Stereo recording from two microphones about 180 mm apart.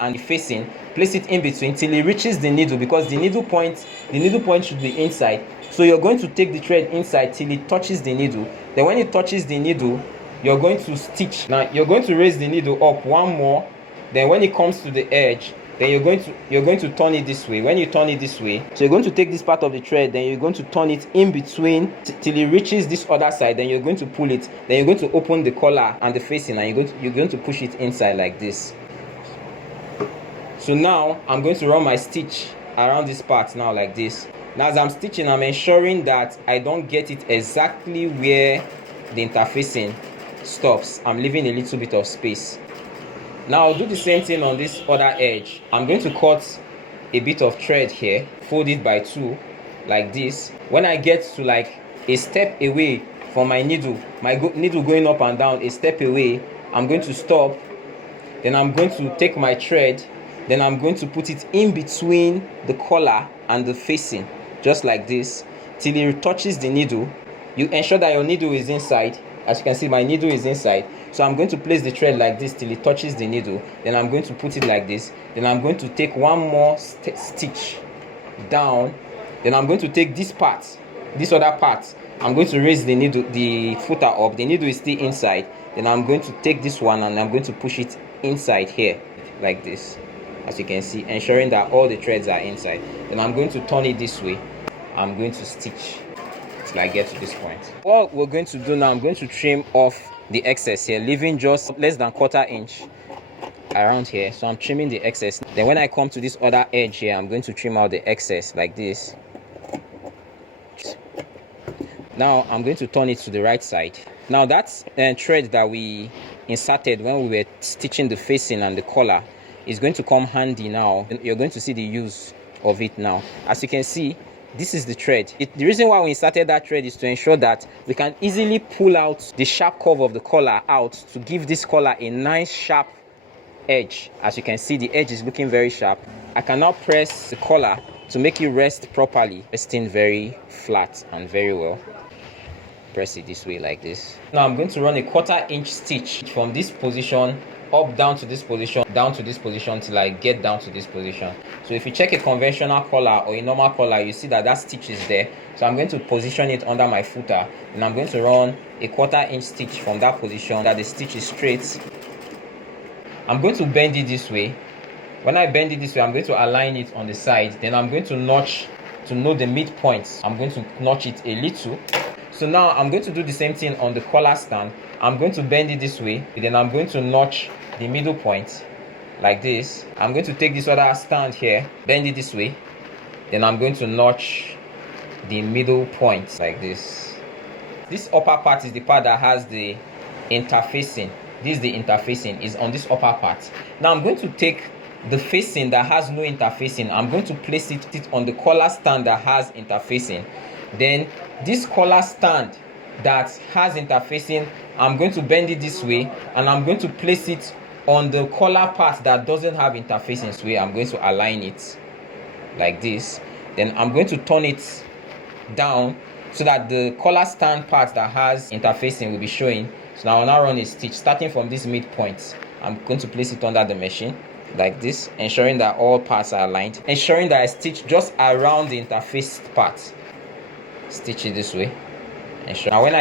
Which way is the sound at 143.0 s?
60° right (ahead or behind).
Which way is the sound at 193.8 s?
50° right (ahead or behind).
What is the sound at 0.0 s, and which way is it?
Speech, 60° right (ahead or behind).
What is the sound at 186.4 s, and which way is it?
Speech, 50° right (ahead or behind).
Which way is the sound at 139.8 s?
65° right (ahead or behind).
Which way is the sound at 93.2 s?
45° right (ahead or behind).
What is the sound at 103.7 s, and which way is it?
Speech, 60° right (ahead or behind).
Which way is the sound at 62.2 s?
40° right (ahead or behind).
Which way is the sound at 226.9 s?
65° right (ahead or behind).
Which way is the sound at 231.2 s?
50° right (ahead or behind).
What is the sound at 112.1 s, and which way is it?
Speech, 55° right (ahead or behind).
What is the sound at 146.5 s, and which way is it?
Speech, 40° right (ahead or behind).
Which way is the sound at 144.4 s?
45° right (ahead or behind).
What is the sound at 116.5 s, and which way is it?
Speech, 60° right (ahead or behind).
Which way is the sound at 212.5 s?
50° right (ahead or behind).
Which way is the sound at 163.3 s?
50° right (ahead or behind).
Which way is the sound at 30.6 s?
50° right (ahead or behind).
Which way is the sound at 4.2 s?
45° right (ahead or behind).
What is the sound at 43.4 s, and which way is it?
Speech, 55° right (ahead or behind).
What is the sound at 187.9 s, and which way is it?
Speech, 50° right (ahead or behind).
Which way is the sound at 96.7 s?
50° right (ahead or behind).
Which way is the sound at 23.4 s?
45° right (ahead or behind).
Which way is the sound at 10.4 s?
45° right (ahead or behind).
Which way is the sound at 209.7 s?
45° right (ahead or behind).